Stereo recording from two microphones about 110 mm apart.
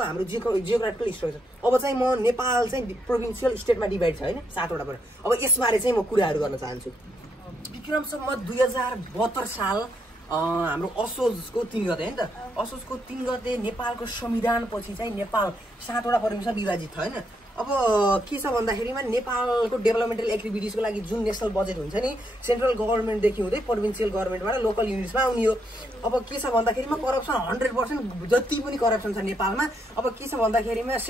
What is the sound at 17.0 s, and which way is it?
Speech, 10° right (ahead or behind).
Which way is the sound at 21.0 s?
45° left (ahead or behind).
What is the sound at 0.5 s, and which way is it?
Speech, 40° left (ahead or behind).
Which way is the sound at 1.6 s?
25° right (ahead or behind).